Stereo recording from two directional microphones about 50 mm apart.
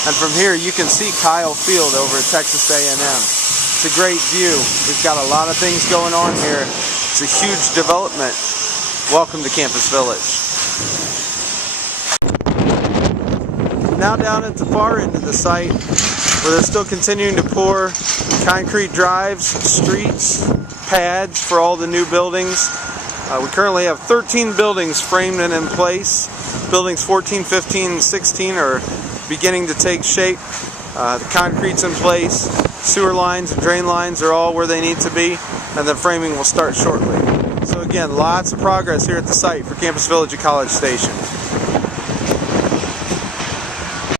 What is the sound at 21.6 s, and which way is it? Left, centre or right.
Speech, right.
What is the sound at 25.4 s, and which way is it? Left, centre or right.
Speech, right.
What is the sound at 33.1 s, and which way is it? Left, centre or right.
Speech, right.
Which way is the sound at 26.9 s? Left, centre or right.
Right.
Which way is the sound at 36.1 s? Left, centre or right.
Right.